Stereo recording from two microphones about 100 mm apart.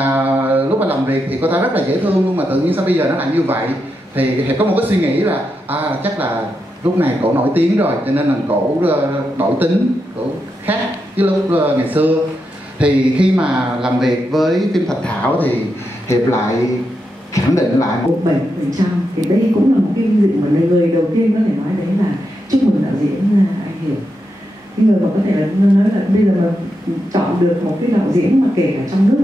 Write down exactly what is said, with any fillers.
À, lúc mà làm việc thì cô ta rất là dễ thương nhưng mà tự nhiên sao bây giờ nó lại như vậy, thì, thì có một cái suy nghĩ là à, chắc là lúc này cổ nổi tiếng rồi cho nên là cổ uh, đổi tính, cổ khác với lúc uh, ngày xưa. Thì khi mà làm việc với team Thạch Thảo thì Hiệp lại khẳng định lại bảy phần trăm. Thì đây cũng là một cái vinh dự mà người đầu tiên có thể nói đấy là chúc mừng đạo diễn anh Hiệp. Cái người mà có thể là nói là bây giờ mà chọn được một cái đạo diễn mà kể cả trong nước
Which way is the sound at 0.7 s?
20° right (ahead or behind).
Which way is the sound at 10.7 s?
20° right (ahead or behind).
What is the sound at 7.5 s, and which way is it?
Speech, 20° right (ahead or behind).